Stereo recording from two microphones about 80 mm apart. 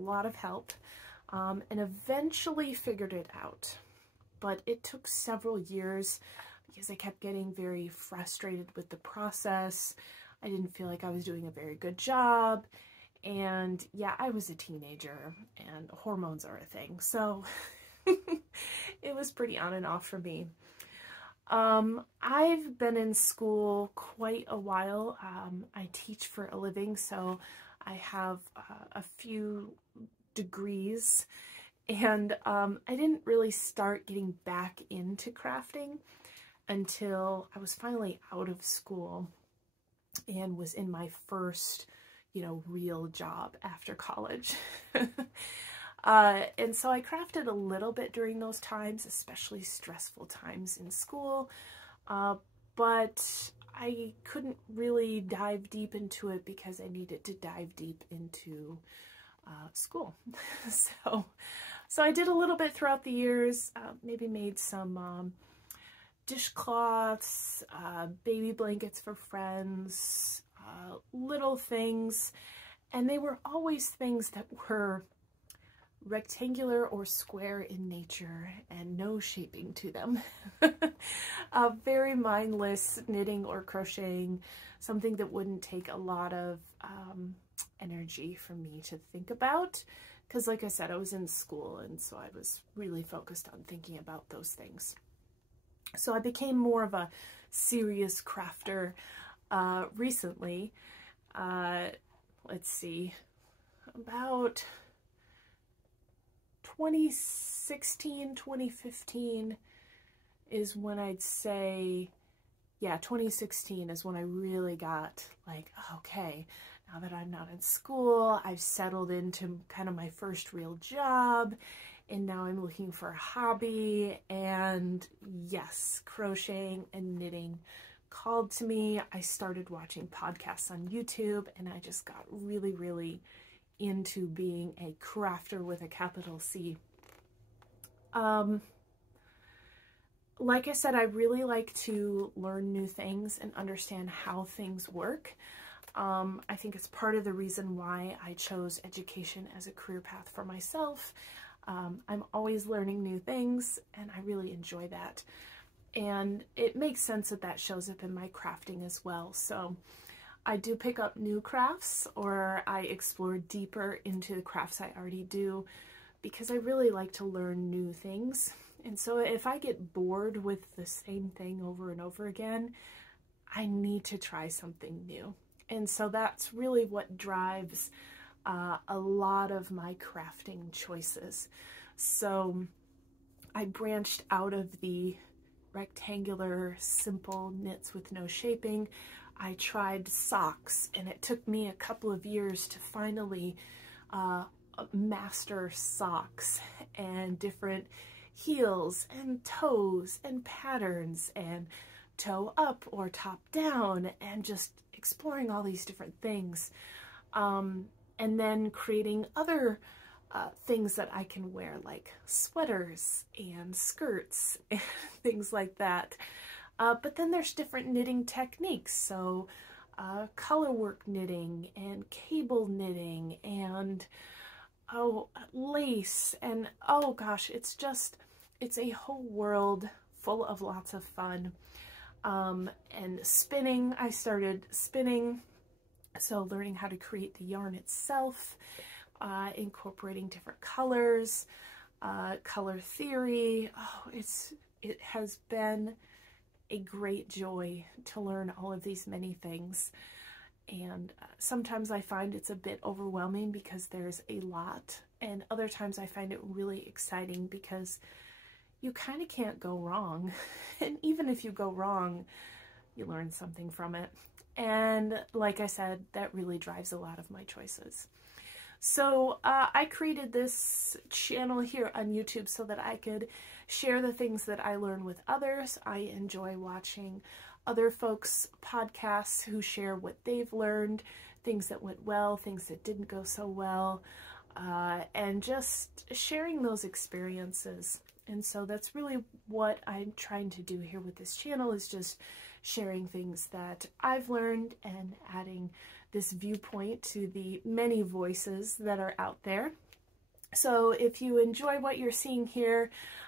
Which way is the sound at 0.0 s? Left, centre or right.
Right.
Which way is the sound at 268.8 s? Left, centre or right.
Right.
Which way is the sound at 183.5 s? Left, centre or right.
Right.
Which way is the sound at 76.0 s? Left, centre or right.
Right.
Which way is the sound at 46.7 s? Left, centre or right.
Right.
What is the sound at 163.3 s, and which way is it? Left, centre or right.
Speech, right.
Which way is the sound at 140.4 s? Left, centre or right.
Right.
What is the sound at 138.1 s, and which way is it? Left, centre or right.
Speech, right.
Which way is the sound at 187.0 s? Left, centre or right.
Right.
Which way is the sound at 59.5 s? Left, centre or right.
Right.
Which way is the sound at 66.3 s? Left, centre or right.
Right.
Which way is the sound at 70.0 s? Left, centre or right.
Right.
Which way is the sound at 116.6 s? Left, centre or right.
Right.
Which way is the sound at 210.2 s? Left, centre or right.
Right.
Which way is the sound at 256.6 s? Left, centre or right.
Right.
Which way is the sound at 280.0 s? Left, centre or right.
Right.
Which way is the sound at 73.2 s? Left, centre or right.
Right.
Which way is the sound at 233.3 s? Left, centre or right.
Right.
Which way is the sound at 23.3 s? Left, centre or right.
Right.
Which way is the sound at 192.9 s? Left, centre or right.
Right.